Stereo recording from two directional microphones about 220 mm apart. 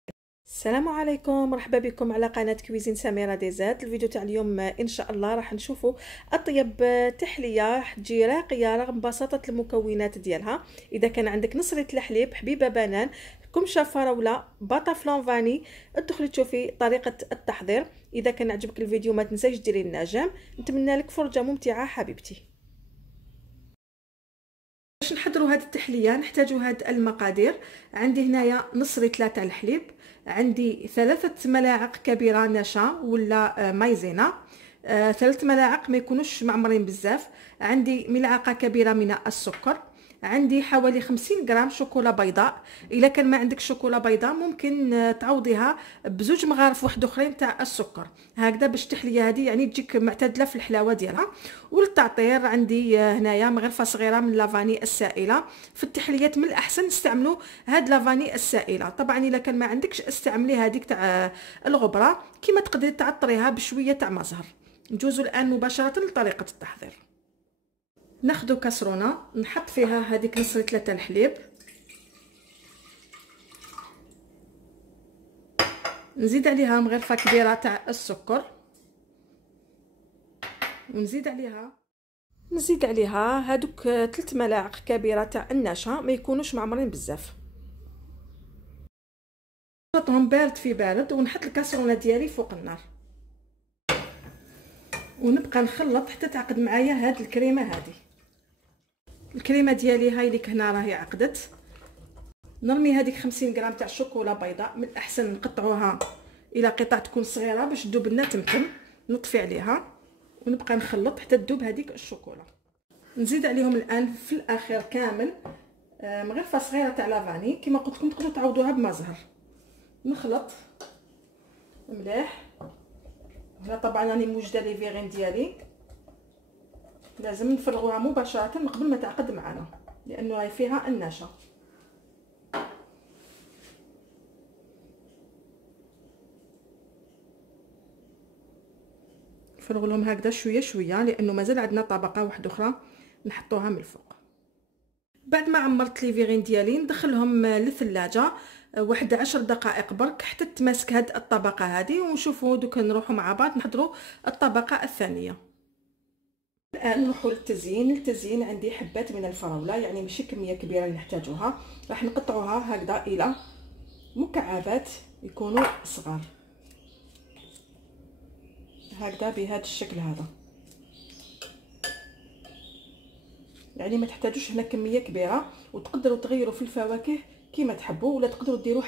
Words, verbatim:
السلام عليكم، مرحبا بكم على قناه كويزين سميره ديزات. الفيديو تاع اليوم ان شاء الله راح نشوفوا اطيب تحليه راح تجي راقيه رغم بساطه المكونات ديالها. اذا كان عندك نص لتر الحليب، حبيبه بنان، كمشه فراوله، باطا فلان فاني، ادخلي تشوفي طريقه التحضير. اذا كان عجبك الفيديو ما تنساش ديري النجم. نتمنى لك فرجه ممتعه حبيبتي. باش نحضروا هذه التحليه نحتاجوا هاد المقادير. عندي هنايا نص لتر تاع الحليب، عندي ثلاثه ملاعق كبيره نشا ولا مايزينا، آه، ثلاث ملاعق ما يكونوش معمرين بزاف، عندي ملعقه كبيره من السكر، عندي حوالي خمسين غرام شوكولا بيضاء. الا كان ما عندك شوكولا بيضاء ممكن تعوضيها بزوج مغارف واحد اخرين تاع السكر هكذا باش التحليه هذه يعني تجيك معتدله في الحلاوه ديالها. وللتعطير عندي هنايا مغرفه صغيره من لافاني السائله. في التحليات من الاحسن نستعملوا هاد لافاني السائله. طبعا الا كان ما عندكش استعملي هذيك تاع الغبره كيما تقدري تعطريها بشويه تاع مزهر. ندوزو الان مباشره لطريقه التحضير. ناخذ كاسرونه نحط فيها هذيك نص لتر تاع الحليب، نزيد عليها مغرفه كبيره تاع السكر، ونزيد عليها نزيد عليها هذوك ثلاث ملاعق كبيره تاع النشا ما يكونوش معمرين بزاف. نحطهم بارد في بارد ونحط الكاسرونه ديالي فوق النار ونبقى نخلط حتى تعقد معايا هاد الكريمه هذه. الكريمه ديالي هاي ليك هنا راهي عقدت. نرمي هذيك خمسين غرام تاع الشوكولا بيضاء، من الاحسن نقطعوها الى قطع تكون صغيره باش تذوب لنا تمتم. نطفي عليها ونبقى نخلط حتى تذوب هذيك الشوكولا. نزيد عليهم الان في الاخير كامل مغرفه صغيره تاع لافاني، كما قلت لكم تقدروا تعوضوها بمزهر. نخلط مليح. هنا طبعا راني موجده لي فيغين ديالي، لازم نفرغوها مباشره قبل ما تعقد معنا لانه راهي فيها النشا. نفرغوا لهم هكذا شويه شويه لانه مازال عندنا طبقه واحده اخرى نحطوها من الفوق. بعد ما عمرت لي فيغين ديالي ندخلهم للثلاجه واحد عشر دقائق برك حتى تماسك هاد الطبقه هذه، ونشوفوا دوك نروحوا مع بعض نحضروا الطبقه الثانيه. الان نروحوا للتزيين. التزيين عندي حبات من الفراوله، يعني ماشي كميه كبيره اللي نحتاجوها، راح نقطعوها هكذا الى مكعبات يكونوا صغار هكذا بهذا الشكل هذا، يعني ما تحتاجوش هنا كميه كبيره. وتقدروا تغيروا في الفواكه كيما تحبوا، ولا تقدروا ديروا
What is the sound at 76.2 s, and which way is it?
Speech, 50° right (ahead or behind).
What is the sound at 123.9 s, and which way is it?
A woman's voice, 30° right (ahead or behind).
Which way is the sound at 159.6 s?
25° right (ahead or behind).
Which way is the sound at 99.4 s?
50° right (ahead or behind).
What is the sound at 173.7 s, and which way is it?
Speech, 25° right (ahead or behind).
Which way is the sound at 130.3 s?
30° right (ahead or behind).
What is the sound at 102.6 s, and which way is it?
Speech, 45° right (ahead or behind).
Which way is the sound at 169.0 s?
25° right (ahead or behind).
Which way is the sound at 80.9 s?
50° right (ahead or behind).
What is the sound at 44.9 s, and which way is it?
Speech, 50° right (ahead or behind).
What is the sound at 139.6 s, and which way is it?
Speech, 45° right (ahead or behind).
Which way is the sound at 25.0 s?
50° right (ahead or behind).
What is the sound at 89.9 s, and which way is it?
Speech, 45° right (ahead or behind).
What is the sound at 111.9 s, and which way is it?
A woman's voice, 40° right (ahead or behind).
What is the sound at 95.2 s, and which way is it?
Speech, 45° right (ahead or behind).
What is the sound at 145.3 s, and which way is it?
Speech, 50° right (ahead or behind).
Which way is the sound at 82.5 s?
Centre (ahead or behind).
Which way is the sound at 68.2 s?
50° right (ahead or behind).